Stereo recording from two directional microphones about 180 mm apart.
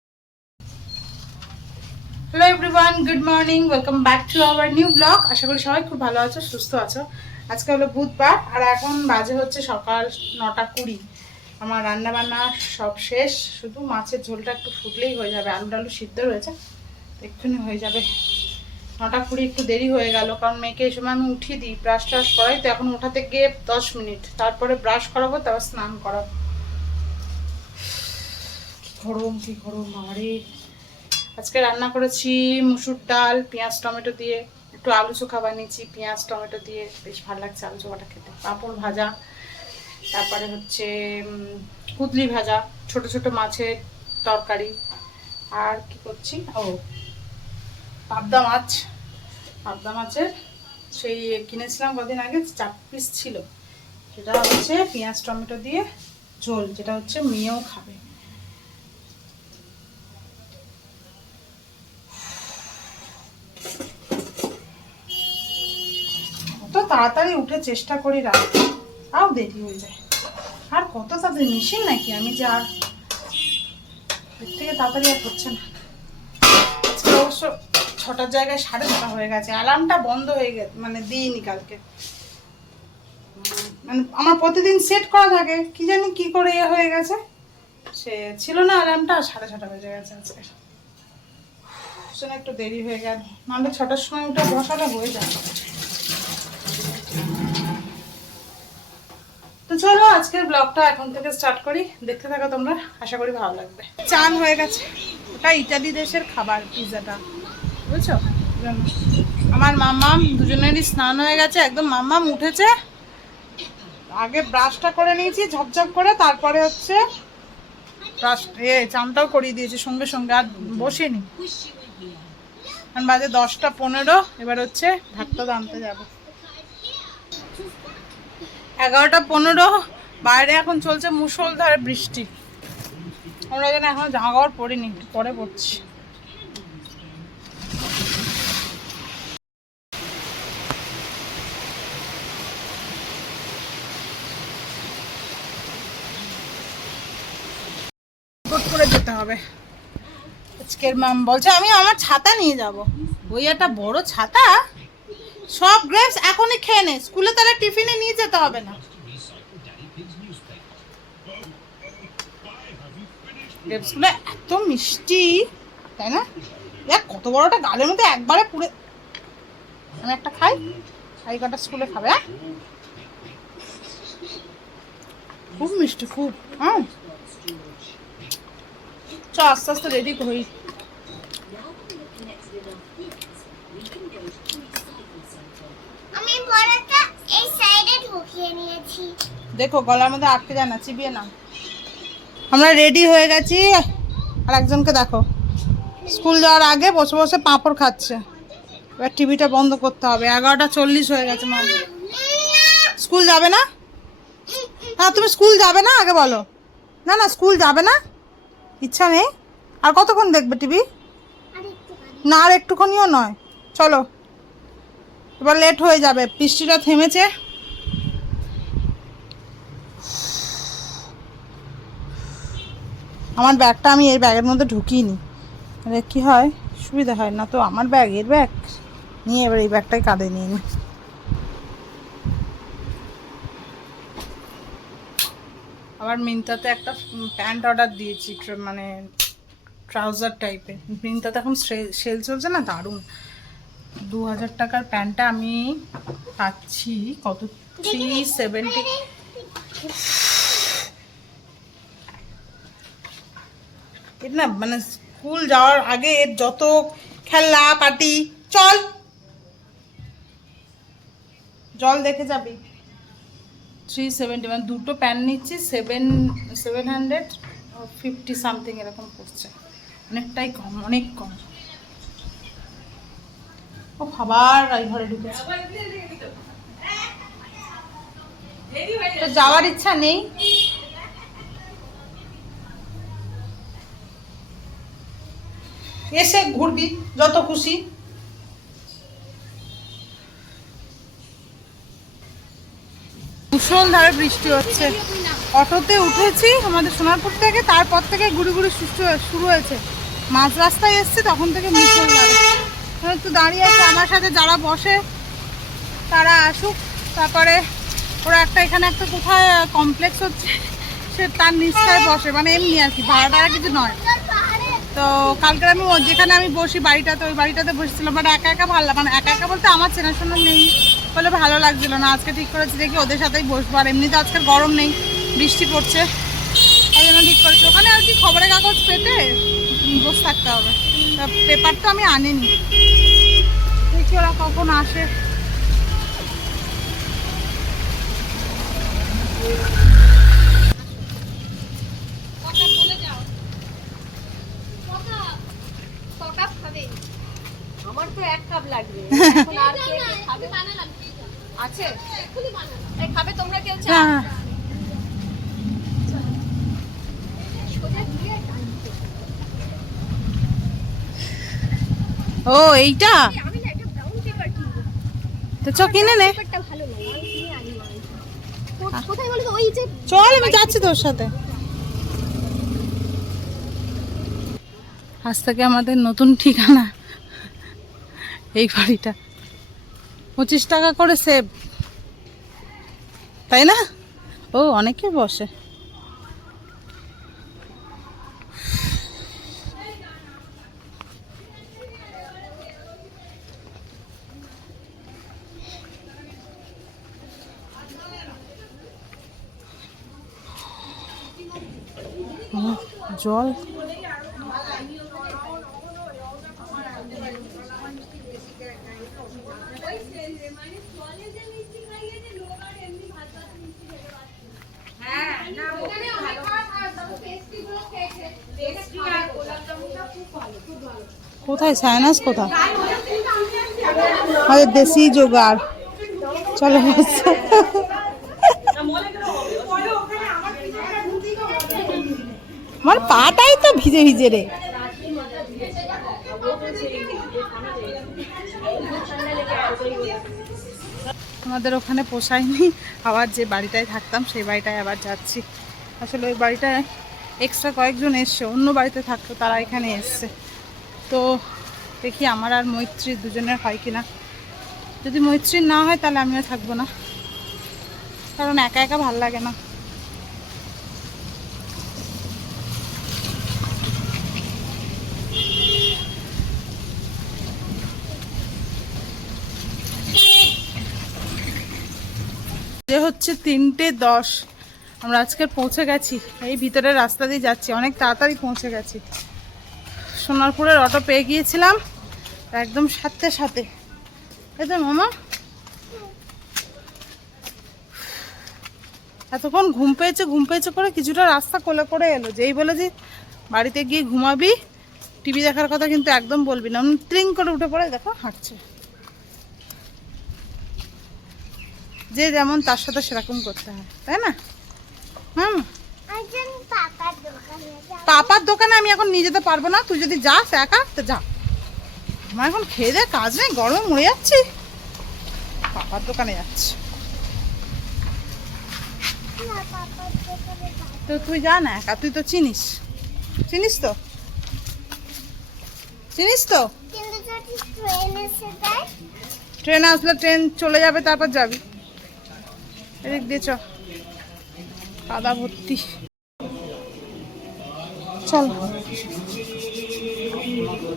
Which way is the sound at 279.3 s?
10° right (ahead or behind).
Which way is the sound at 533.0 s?
5° right (ahead or behind).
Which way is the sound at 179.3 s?
10° right (ahead or behind).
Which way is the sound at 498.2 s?
30° left (ahead or behind).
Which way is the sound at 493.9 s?
5° right (ahead or behind).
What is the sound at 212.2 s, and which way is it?
A woman's voice, 20° right (ahead or behind).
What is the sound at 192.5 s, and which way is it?
Speech, 5° right (ahead or behind).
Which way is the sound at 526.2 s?
20° left (ahead or behind).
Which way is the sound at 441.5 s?
5° right (ahead or behind).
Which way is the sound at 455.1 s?
5° right (ahead or behind).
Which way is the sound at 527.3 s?
10° left (ahead or behind).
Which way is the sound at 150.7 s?
10° right (ahead or behind).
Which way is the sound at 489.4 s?
5° right (ahead or behind).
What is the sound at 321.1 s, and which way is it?
Speech, 10° right (ahead or behind).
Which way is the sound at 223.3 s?
15° right (ahead or behind).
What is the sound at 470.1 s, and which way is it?
Vehicle, 25° right (ahead or behind).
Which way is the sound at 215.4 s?
10° right (ahead or behind).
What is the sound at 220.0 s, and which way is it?
Snort, 20° right (ahead or behind).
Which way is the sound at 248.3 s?
5° right (ahead or behind).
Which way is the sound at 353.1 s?
55° right (ahead or behind).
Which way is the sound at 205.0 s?
15° right (ahead or behind).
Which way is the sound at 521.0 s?
10° right (ahead or behind).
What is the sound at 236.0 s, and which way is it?
Speech, 5° right (ahead or behind).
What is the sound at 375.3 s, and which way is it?
Speech, 5° right (ahead or behind).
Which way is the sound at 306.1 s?
10° right (ahead or behind).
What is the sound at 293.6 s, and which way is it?
Speech, 10° right (ahead or behind).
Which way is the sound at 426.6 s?
Centre (ahead or behind).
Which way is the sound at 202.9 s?
10° right (ahead or behind).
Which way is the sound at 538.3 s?
10° right (ahead or behind).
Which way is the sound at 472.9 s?
5° right (ahead or behind).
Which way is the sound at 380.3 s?
25° right (ahead or behind).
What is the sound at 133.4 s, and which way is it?
A woman's voice, 20° right (ahead or behind).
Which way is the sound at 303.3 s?
15° right (ahead or behind).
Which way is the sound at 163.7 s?
5° right (ahead or behind).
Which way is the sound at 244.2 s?
5° right (ahead or behind).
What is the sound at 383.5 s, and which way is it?
Speech, 20° right (ahead or behind).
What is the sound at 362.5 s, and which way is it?
Speech, 20° right (ahead or behind).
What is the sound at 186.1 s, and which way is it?
Child singing, 45° right (ahead or behind).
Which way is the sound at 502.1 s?
5° right (ahead or behind).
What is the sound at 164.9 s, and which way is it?
A woman's voice, 5° right (ahead or behind).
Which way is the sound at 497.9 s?
15° left (ahead or behind).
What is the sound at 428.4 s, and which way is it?
Chatter, 10° right (ahead or behind).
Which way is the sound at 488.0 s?
5° right (ahead or behind).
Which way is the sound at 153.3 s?
Centre (ahead or behind).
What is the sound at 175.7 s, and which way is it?
Speech, 5° right (ahead or behind).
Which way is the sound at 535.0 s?
5° right (ahead or behind).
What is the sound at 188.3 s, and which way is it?
Child singing, 45° right (ahead or behind).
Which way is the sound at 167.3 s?
15° right (ahead or behind).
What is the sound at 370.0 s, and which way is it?
A woman's voice, 45° right (ahead or behind).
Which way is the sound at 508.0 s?
5° right (ahead or behind).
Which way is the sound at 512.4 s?
Centre (ahead or behind).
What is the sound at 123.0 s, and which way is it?
Speech, 5° right (ahead or behind).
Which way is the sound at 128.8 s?
10° right (ahead or behind).